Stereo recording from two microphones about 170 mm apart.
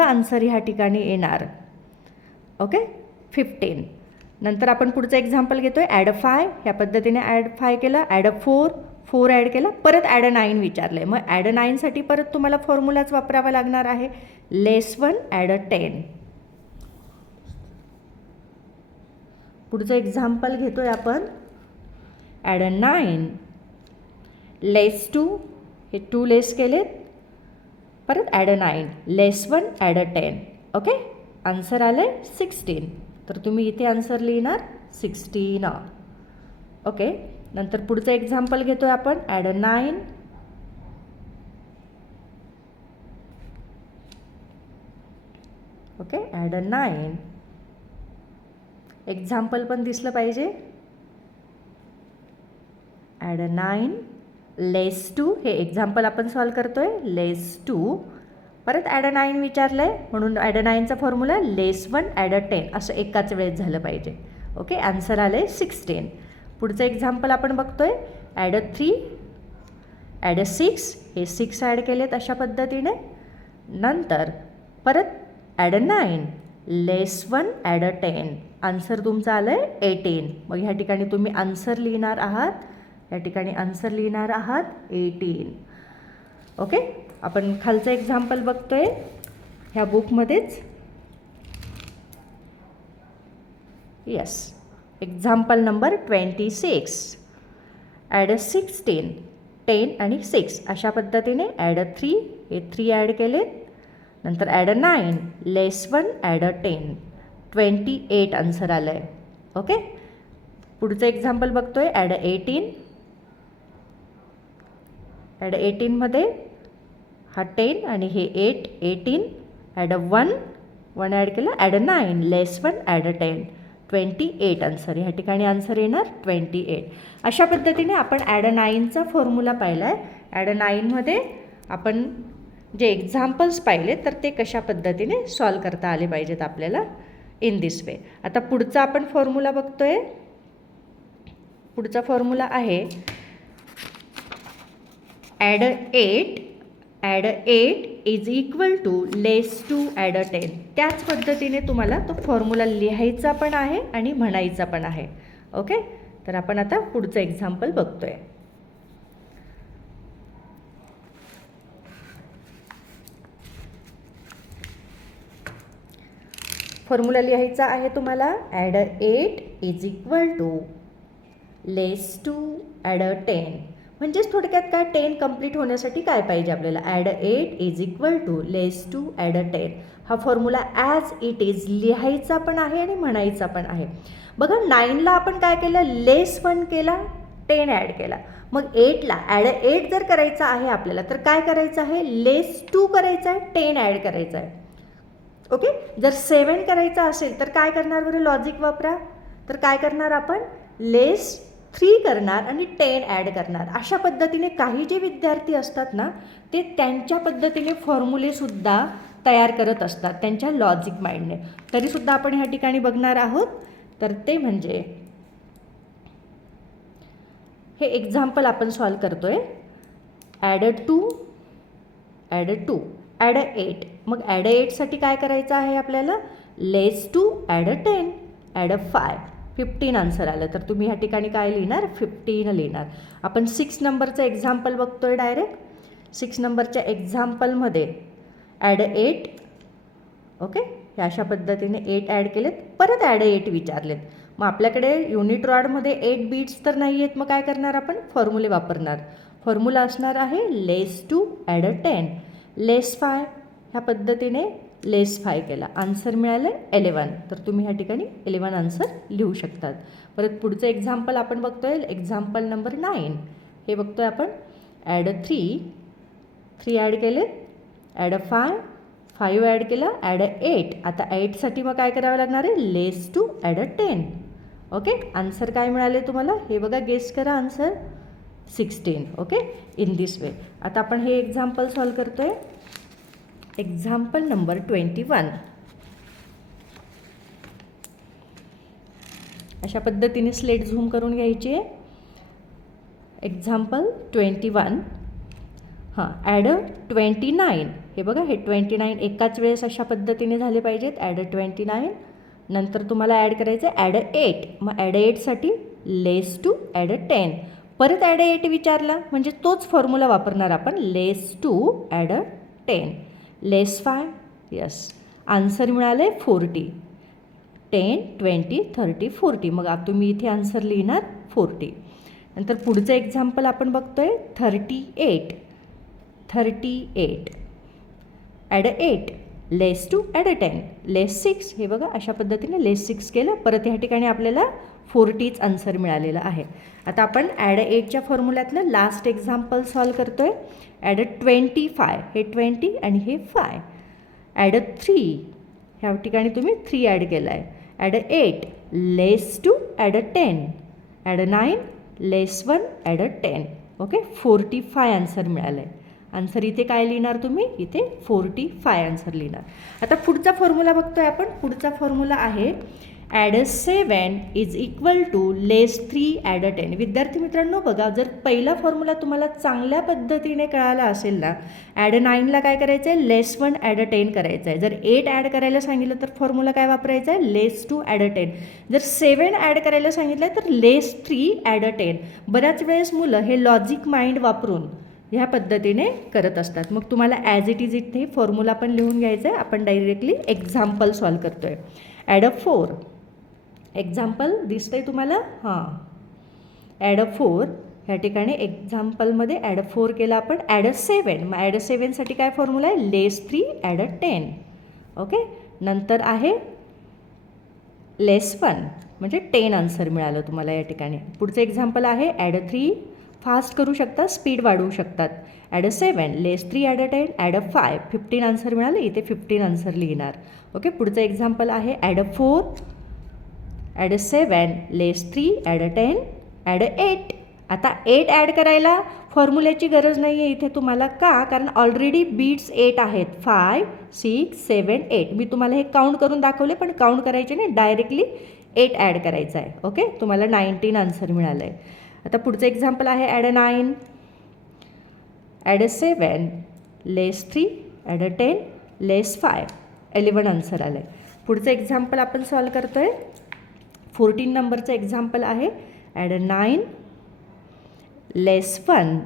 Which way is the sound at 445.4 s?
35° left (ahead or behind).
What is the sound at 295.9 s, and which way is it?
A woman's voice, 30° left (ahead or behind).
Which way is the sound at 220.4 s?
25° left (ahead or behind).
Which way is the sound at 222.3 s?
25° left (ahead or behind).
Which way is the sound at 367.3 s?
45° left (ahead or behind).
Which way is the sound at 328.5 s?
35° left (ahead or behind).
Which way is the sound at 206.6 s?
30° left (ahead or behind).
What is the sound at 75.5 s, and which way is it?
A woman's voice, 20° left (ahead or behind).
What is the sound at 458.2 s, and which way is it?
A woman's voice, 40° left (ahead or behind).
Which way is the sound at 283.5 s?
45° left (ahead or behind).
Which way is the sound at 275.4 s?
25° left (ahead or behind).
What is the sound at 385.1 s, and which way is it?
A woman's voice, 45° left (ahead or behind).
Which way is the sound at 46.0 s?
20° left (ahead or behind).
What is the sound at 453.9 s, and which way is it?
A woman's voice, 40° left (ahead or behind).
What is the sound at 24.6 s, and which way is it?
A woman's voice, 35° left (ahead or behind).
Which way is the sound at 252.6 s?
25° left (ahead or behind).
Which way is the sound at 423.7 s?
35° left (ahead or behind).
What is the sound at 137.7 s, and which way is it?
A woman's voice, centre (ahead or behind).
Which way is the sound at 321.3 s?
35° left (ahead or behind).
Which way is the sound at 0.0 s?
45° left (ahead or behind).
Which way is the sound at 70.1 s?
20° left (ahead or behind).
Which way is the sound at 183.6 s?
25° left (ahead or behind).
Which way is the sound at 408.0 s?
35° left (ahead or behind).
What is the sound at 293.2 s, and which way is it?
A woman's voice, 30° left (ahead or behind).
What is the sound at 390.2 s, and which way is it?
A woman's voice, 40° left (ahead or behind).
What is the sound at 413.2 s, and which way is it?
A woman's voice, 35° left (ahead or behind).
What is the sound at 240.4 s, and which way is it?
A woman's voice, 20° left (ahead or behind).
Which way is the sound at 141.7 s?
Centre (ahead or behind).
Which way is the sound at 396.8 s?
35° left (ahead or behind).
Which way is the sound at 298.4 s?
30° left (ahead or behind).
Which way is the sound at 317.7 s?
35° left (ahead or behind).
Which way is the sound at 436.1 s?
35° left (ahead or behind).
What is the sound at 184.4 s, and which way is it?
A woman's voice, 25° left (ahead or behind).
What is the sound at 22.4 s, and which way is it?
A woman's voice, 35° left (ahead or behind).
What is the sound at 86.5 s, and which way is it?
A woman's voice, 15° left (ahead or behind).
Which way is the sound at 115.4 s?
30° left (ahead or behind).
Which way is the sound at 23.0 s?
35° left (ahead or behind).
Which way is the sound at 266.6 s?
25° left (ahead or behind).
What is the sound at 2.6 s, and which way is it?
A woman's voice, 45° left (ahead or behind).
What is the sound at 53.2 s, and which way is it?
A woman's voice, 20° left (ahead or behind).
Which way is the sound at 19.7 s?
25° left (ahead or behind).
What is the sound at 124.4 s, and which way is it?
A woman's voice, 30° left (ahead or behind).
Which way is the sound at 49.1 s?
20° left (ahead or behind).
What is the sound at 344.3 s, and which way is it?
A woman's voice, 45° left (ahead or behind).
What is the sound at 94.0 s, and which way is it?
A woman's voice, 25° left (ahead or behind).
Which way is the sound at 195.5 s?
25° left (ahead or behind).